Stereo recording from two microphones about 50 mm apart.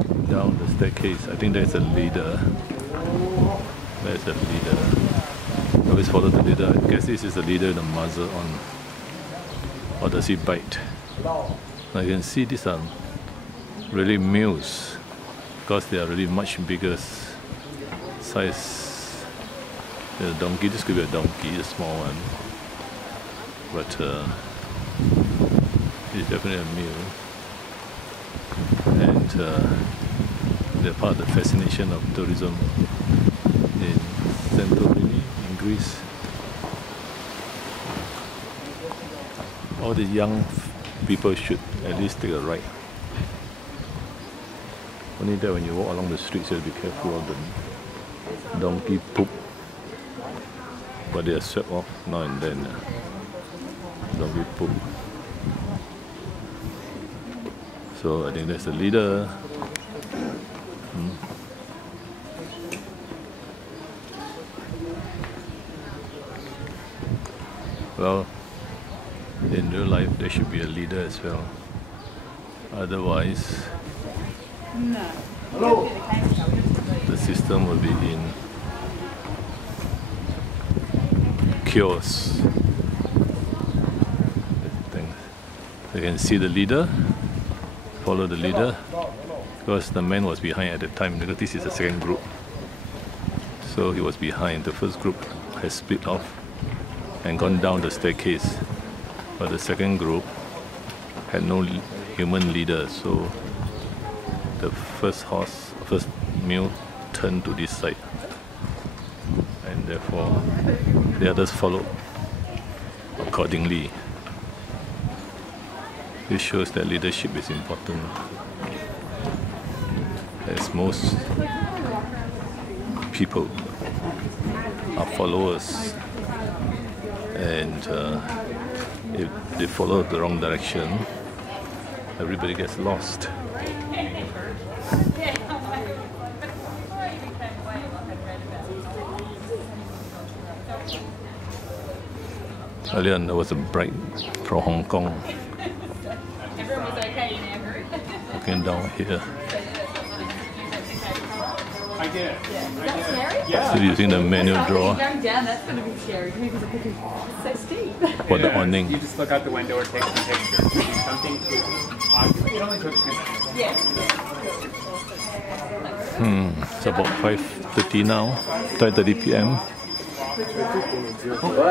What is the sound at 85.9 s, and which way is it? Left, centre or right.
Speech, centre.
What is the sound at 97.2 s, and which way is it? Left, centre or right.
Speech, centre.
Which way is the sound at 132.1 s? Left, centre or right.
Centre.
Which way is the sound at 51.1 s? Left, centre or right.
Centre.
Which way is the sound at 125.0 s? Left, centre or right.
Centre.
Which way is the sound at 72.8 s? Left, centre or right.
Centre.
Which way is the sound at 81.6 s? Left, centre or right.
Centre.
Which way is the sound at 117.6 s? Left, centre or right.
Right.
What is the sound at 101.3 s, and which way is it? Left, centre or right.
Speech, centre.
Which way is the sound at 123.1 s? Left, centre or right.
Centre.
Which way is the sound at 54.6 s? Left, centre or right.
Centre.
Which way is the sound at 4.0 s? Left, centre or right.
Centre.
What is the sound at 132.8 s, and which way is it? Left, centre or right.
Speech, right.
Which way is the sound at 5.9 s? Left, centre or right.
Centre.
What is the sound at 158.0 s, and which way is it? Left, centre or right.
Speech, right.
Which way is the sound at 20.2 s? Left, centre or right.
Centre.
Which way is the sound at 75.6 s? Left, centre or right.
Right.